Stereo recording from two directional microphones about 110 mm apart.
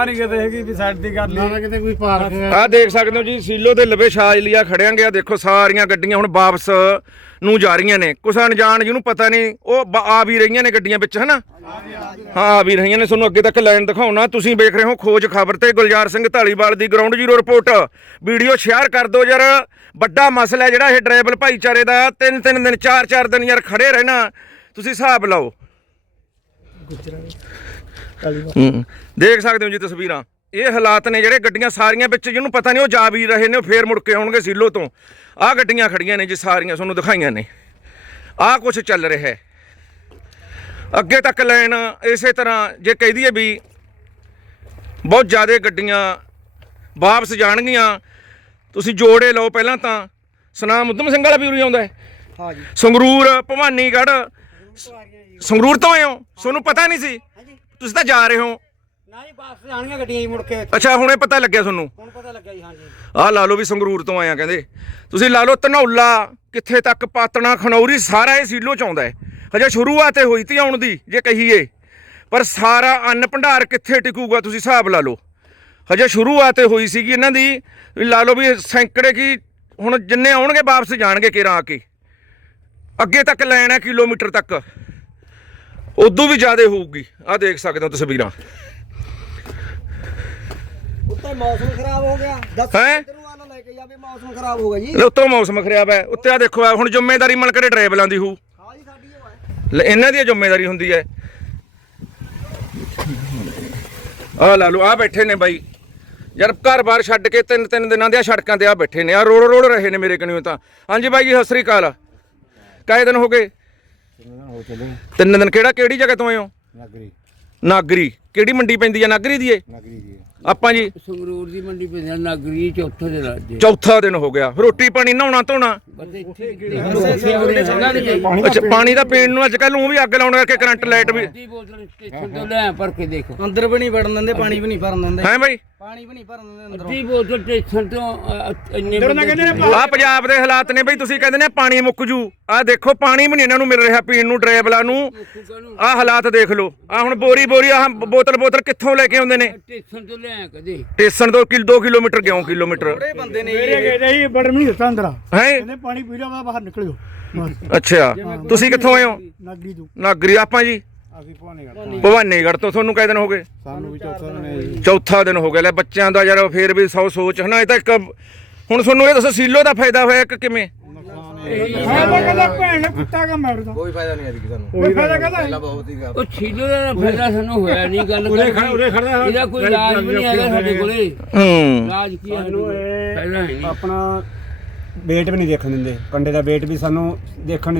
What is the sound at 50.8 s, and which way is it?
Speech, 45° right (ahead or behind).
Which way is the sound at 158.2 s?
45° right (ahead or behind).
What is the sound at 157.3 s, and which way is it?
A man's voice, 20° right (ahead or behind).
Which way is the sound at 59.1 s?
50° right (ahead or behind).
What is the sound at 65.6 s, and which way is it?
Speech, 30° right (ahead or behind).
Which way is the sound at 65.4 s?
15° right (ahead or behind).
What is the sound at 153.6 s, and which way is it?
Speech, 65° left (ahead or behind).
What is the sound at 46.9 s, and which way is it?
A man's voice, 5° left (ahead or behind).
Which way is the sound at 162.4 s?
40° right (ahead or behind).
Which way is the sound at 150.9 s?
15° right (ahead or behind).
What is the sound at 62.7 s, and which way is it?
A man's voice, 10° right (ahead or behind).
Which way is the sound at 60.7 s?
15° right (ahead or behind).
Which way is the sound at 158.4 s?
25° right (ahead or behind).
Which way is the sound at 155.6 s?
50° right (ahead or behind).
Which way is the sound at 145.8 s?
15° right (ahead or behind).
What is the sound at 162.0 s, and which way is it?
A man's voice, 20° right (ahead or behind).